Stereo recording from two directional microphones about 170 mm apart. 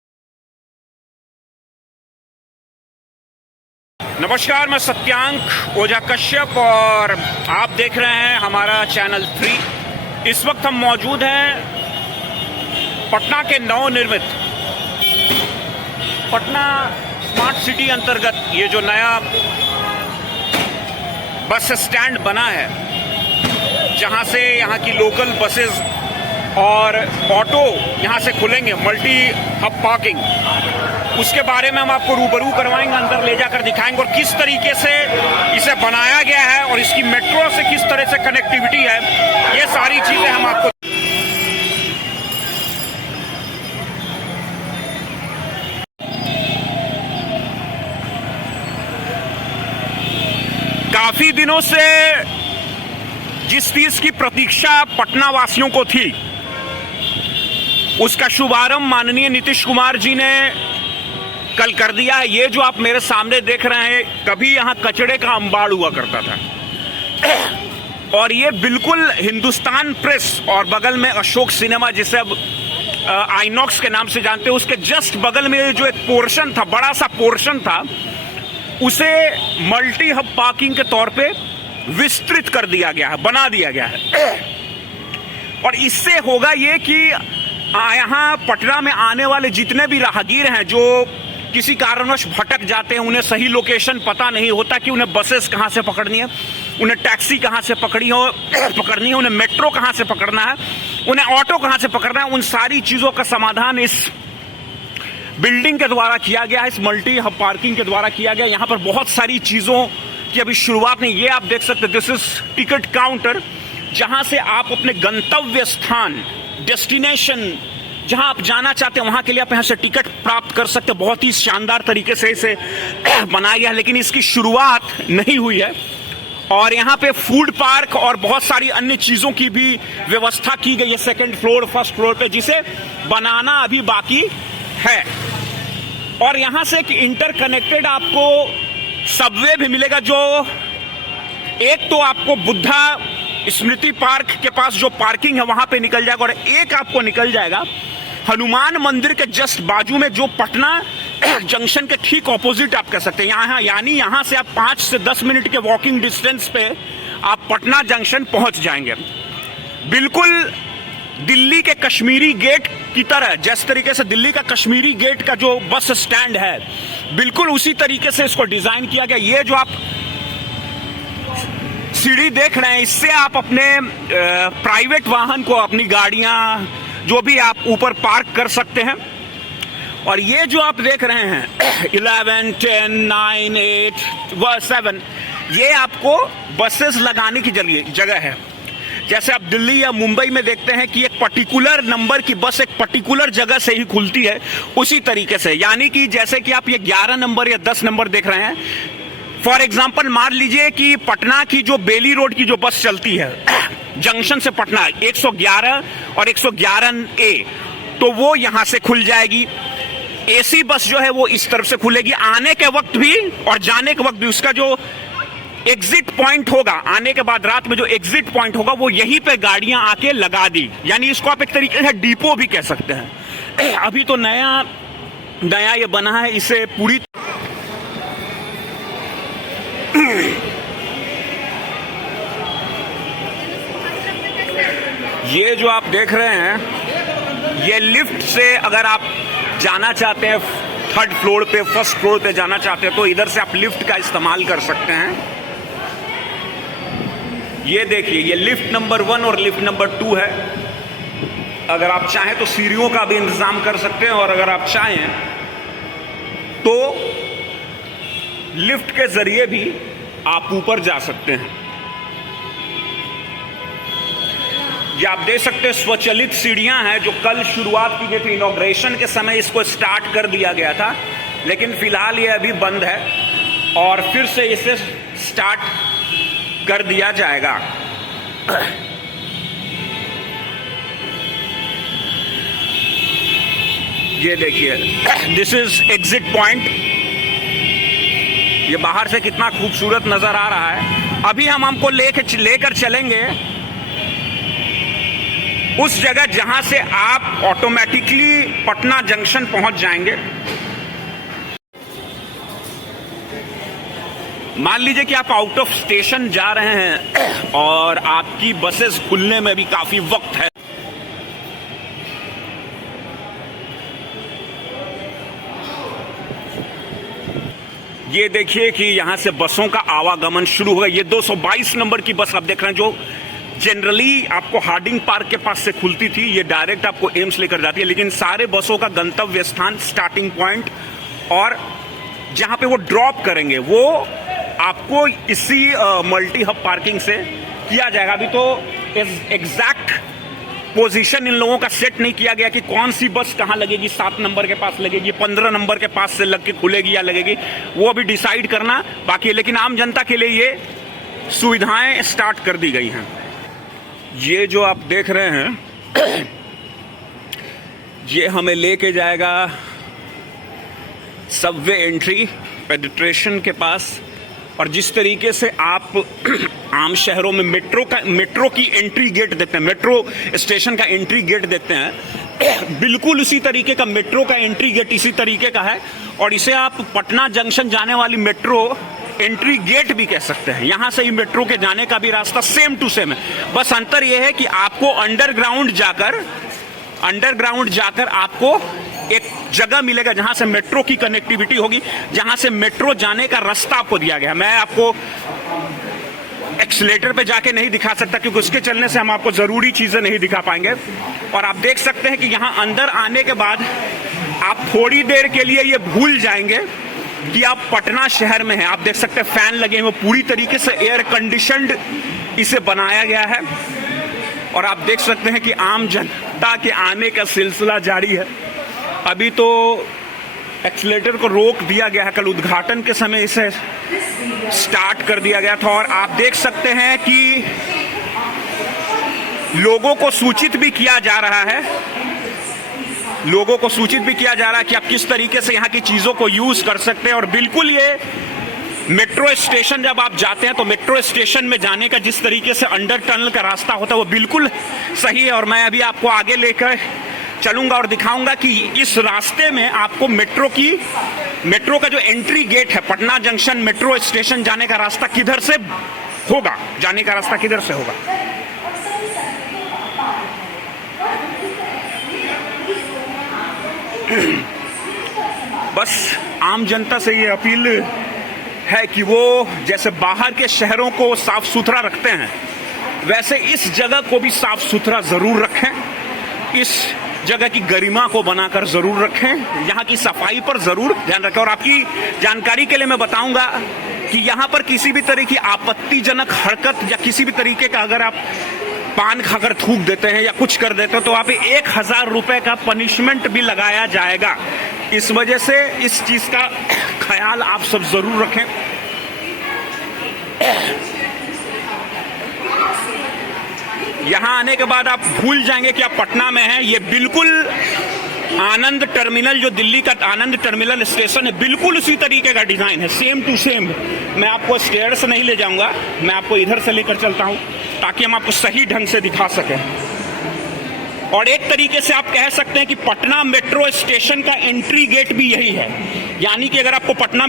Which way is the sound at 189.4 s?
25° right (ahead or behind).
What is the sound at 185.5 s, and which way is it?
A man's voice, 15° right (ahead or behind).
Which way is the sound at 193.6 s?
10° right (ahead or behind).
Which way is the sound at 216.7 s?
5° right (ahead or behind).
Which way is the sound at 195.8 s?
15° right (ahead or behind).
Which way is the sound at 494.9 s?
20° right (ahead or behind).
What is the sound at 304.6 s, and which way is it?
A man's voice, 5° right (ahead or behind).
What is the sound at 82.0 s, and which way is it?
Speech, 15° right (ahead or behind).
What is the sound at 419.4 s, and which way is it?
Speech, 10° left (ahead or behind).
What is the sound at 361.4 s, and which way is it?
Speech, 25° right (ahead or behind).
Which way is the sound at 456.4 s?
10° right (ahead or behind).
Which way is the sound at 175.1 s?
30° right (ahead or behind).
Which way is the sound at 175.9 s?
20° right (ahead or behind).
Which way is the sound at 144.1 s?
25° right (ahead or behind).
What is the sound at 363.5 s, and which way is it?
A man's voice, 35° right (ahead or behind).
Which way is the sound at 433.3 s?
20° right (ahead or behind).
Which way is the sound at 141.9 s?
35° right (ahead or behind).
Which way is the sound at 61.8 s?
Centre (ahead or behind).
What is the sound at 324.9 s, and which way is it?
A man's voice, 5° right (ahead or behind).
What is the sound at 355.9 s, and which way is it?
Speech, 25° right (ahead or behind).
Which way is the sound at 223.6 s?
30° right (ahead or behind).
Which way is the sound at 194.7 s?
30° right (ahead or behind).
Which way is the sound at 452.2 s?
20° right (ahead or behind).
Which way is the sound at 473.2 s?
25° right (ahead or behind).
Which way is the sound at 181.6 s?
25° right (ahead or behind).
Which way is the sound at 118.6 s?
20° right (ahead or behind).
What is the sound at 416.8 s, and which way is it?
A man's voice, 5° right (ahead or behind).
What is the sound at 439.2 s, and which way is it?
Speech, 15° right (ahead or behind).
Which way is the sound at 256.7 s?
20° right (ahead or behind).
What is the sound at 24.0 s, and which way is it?
Speech, centre (ahead or behind).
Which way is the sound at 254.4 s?
25° right (ahead or behind).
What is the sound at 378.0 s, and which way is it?
Speech, 15° right (ahead or behind).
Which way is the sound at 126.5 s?
5° left (ahead or behind).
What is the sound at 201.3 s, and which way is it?
A man's voice, 15° right (ahead or behind).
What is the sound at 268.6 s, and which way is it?
A man's voice, 15° right (ahead or behind).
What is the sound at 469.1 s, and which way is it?
Speech, 25° right (ahead or behind).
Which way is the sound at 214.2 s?
30° right (ahead or behind).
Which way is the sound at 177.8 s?
5° left (ahead or behind).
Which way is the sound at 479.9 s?
20° right (ahead or behind).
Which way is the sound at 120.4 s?
30° right (ahead or behind).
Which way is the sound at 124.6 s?
5° right (ahead or behind).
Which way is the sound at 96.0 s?
15° right (ahead or behind).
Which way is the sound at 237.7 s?
15° right (ahead or behind).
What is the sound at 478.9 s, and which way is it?
A man's voice, 10° right (ahead or behind).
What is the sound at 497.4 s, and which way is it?
Speech, 30° right (ahead or behind).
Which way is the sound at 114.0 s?
25° right (ahead or behind).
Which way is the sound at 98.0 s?
15° right (ahead or behind).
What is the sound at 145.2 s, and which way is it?
A man's voice, 15° right (ahead or behind).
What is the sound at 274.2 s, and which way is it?
Speech, 35° right (ahead or behind).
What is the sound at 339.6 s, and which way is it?
Speech, 10° right (ahead or behind).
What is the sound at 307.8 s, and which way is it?
Speech, 30° right (ahead or behind).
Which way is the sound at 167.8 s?
30° right (ahead or behind).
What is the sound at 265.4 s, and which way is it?
A man's voice, 10° left (ahead or behind).